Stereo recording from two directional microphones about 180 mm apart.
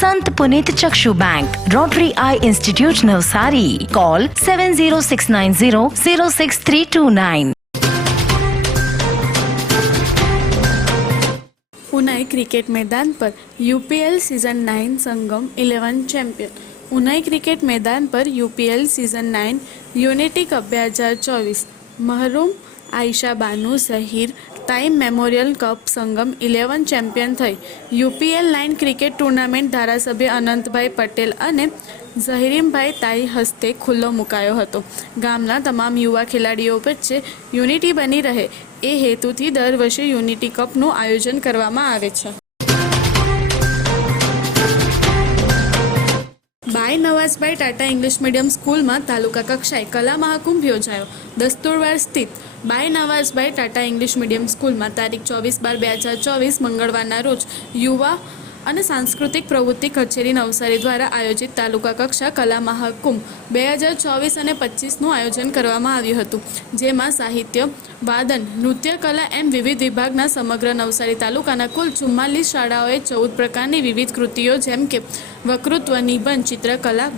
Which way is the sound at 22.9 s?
70° left (ahead or behind).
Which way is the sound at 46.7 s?
60° left (ahead or behind).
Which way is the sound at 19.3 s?
75° left (ahead or behind).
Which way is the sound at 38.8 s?
75° left (ahead or behind).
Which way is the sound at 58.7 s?
65° left (ahead or behind).